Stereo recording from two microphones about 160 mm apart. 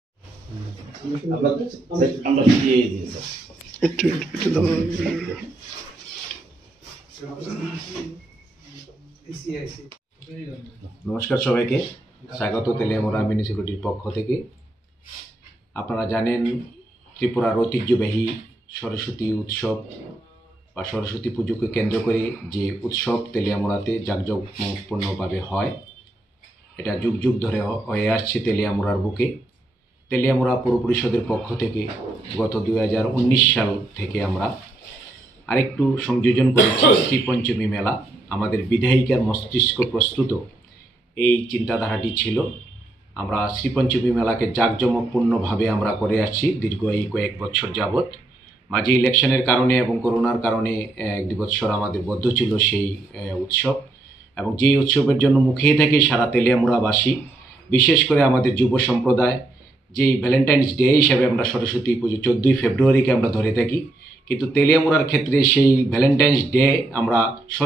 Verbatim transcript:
আমরা দিয়ে দিই স্যার একটু একটু দাও নমস্কার সবাইকে স্বাগত তেলিয়ামুড়া মিউনিসিপ্যালিটির পক্ষ থেকে। আপনারা জানেন ত্রিপুরার ঐতিহ্যবাহী সরস্বতী উৎসব বা সরস্বতী পুজোকে কেন্দ্র করে যে উৎসব তেলিয়ামুড়াতে জাঁকজমকপূর্ণভাবে হয়, এটা যুগ যুগ ধরে হয়ে আসছে তেলিয়ামুড়ার বুকে। তেলিয়ামুড়া পৌর পরিষদের পক্ষ থেকে গত দুই হাজার উনিশ সাল থেকে আমরা আরেকটু সংযোজন করেছি শ্রীপঞ্চমী মেলা। আমাদের বিধায়িকার মস্তিষ্ক প্রস্তুত এই চিন্তাধারাটি ছিল, আমরা শ্রীপঞ্চমী মেলাকে জাঁকজমকপূর্ণভাবে আমরা করে আসছি দীর্ঘ এই কয়েক বছর যাবৎ। মাঝে ইলেকশনের কারণে এবং করোনার কারণে এক দু বছর আমাদের বদ্ধ ছিল সেই উৎসব, এবং যেই উৎসবের জন্য মুখিয়ে থাকে সারা তেলিয়ামুড়াবাসী, বিশেষ করে আমাদের যুব সম্প্রদায়। যেই ভ্যালেন্টাইন্স ডে হিসাবে আমরা সরস্বতী পুজো চোদ্দোই ফেব্রুয়ারিকে আমরা ধরে থাকি, কিন্তু তেলিয়ামুড়ার ক্ষেত্রে সেই ভ্যালেন্টাইন্স ডে আমরা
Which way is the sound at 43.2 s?
20° left (ahead or behind).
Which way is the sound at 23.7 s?
20° left (ahead or behind).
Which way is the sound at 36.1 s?
5° right (ahead or behind).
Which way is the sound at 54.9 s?
15° left (ahead or behind).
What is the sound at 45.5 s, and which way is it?
Speech, 15° left (ahead or behind).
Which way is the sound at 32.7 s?
15° left (ahead or behind).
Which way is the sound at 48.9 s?
20° left (ahead or behind).